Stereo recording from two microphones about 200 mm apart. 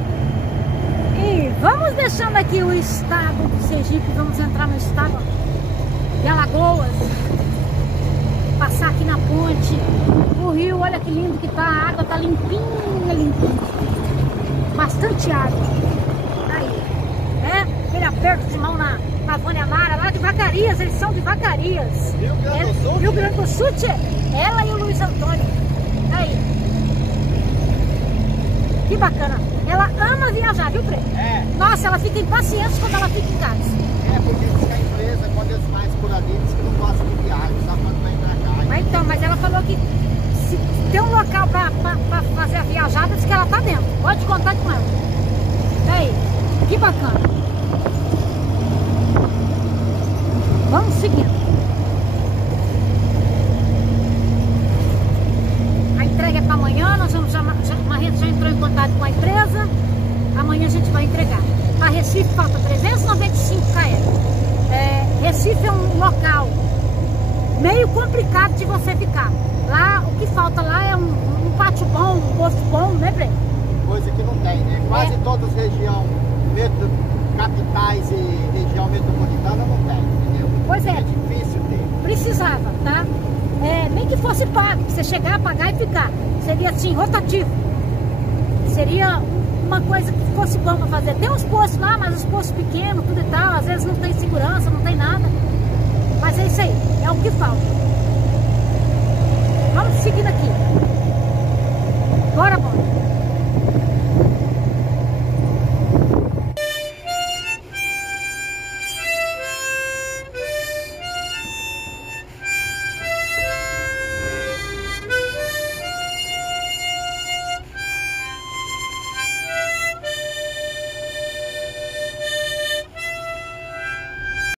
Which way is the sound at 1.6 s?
10° right (ahead or behind).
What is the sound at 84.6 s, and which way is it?
Speech, 20° right (ahead or behind).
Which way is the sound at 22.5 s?
15° right (ahead or behind).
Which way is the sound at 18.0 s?
15° right (ahead or behind).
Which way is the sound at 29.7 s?
10° right (ahead or behind).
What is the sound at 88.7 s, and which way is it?
Speech, 15° right (ahead or behind).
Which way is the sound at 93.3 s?
15° right (ahead or behind).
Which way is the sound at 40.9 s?
10° right (ahead or behind).